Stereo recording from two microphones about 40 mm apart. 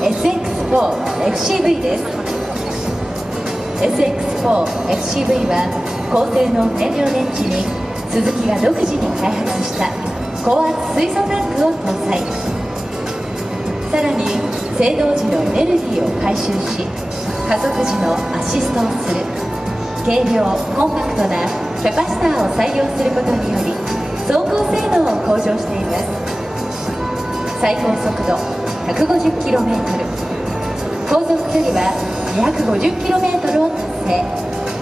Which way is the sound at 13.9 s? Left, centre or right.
Centre.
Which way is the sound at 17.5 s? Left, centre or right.
Centre.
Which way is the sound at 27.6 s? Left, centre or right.
Centre.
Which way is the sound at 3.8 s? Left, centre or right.
Centre.